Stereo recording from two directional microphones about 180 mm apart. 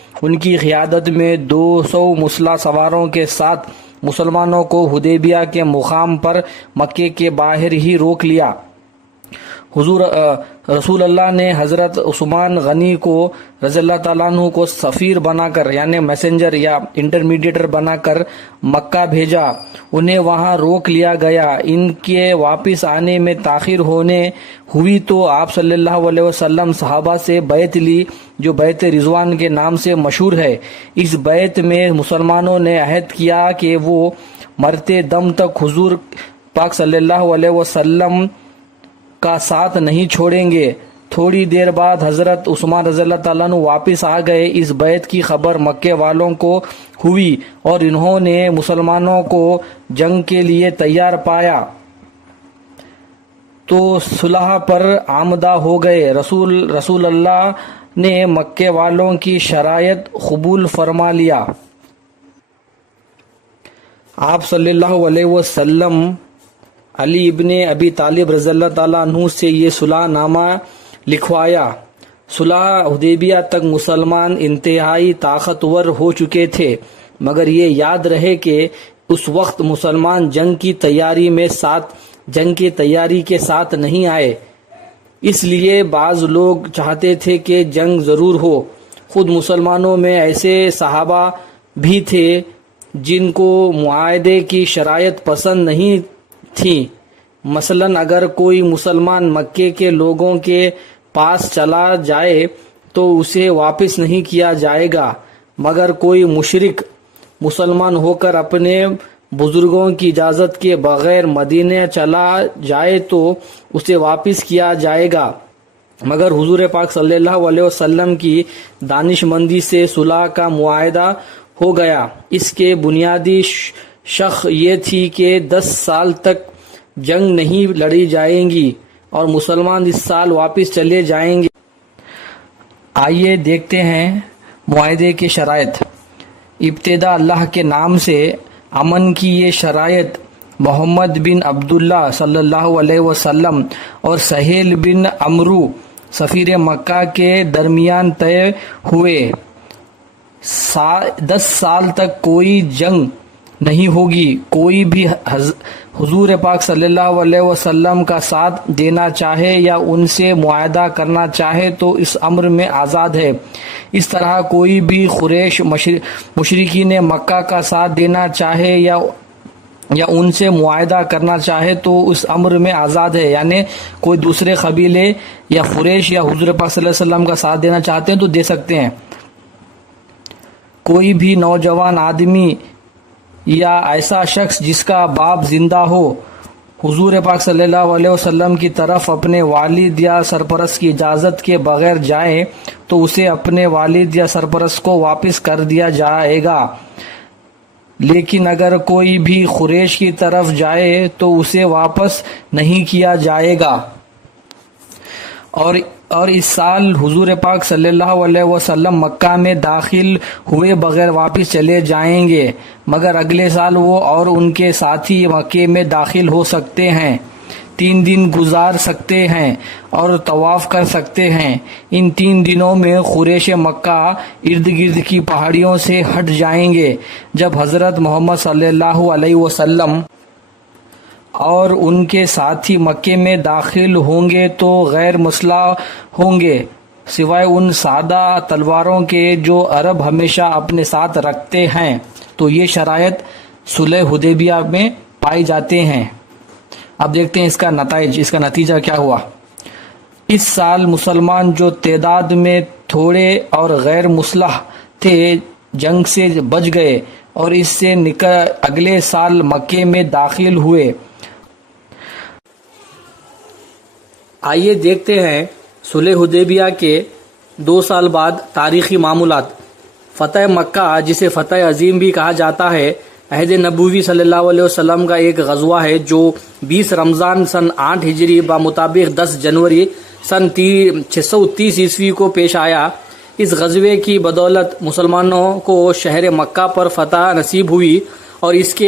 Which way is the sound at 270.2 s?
10° right (ahead or behind).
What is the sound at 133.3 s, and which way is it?
A man's voice, 50° right (ahead or behind).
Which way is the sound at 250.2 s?
40° right (ahead or behind).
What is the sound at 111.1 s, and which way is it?
A man's voice, 40° right (ahead or behind).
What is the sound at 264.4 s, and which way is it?
Speech, 15° right (ahead or behind).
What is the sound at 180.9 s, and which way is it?
A man's voice, 45° right (ahead or behind).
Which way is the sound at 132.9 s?
45° right (ahead or behind).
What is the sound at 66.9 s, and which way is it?
Speech, 40° right (ahead or behind).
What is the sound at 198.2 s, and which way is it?
A man's voice, 45° right (ahead or behind).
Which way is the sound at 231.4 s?
40° right (ahead or behind).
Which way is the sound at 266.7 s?
15° right (ahead or behind).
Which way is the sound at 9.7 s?
40° right (ahead or behind).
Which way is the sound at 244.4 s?
35° right (ahead or behind).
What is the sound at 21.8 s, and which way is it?
A man's voice, 30° right (ahead or behind).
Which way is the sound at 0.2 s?
45° right (ahead or behind).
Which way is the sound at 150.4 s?
45° right (ahead or behind).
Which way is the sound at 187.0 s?
45° right (ahead or behind).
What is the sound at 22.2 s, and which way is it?
A man's voice, 40° right (ahead or behind).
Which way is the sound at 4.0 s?
35° right (ahead or behind).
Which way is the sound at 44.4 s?
40° right (ahead or behind).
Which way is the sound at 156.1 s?
45° right (ahead or behind).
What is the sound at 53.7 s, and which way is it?
Speech, 40° right (ahead or behind).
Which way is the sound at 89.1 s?
35° right (ahead or behind).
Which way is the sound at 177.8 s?
40° right (ahead or behind).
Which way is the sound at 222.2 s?
45° right (ahead or behind).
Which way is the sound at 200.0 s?
45° right (ahead or behind).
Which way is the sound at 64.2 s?
45° right (ahead or behind).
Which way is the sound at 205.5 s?
50° right (ahead or behind).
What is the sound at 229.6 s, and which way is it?
Speech, 25° right (ahead or behind).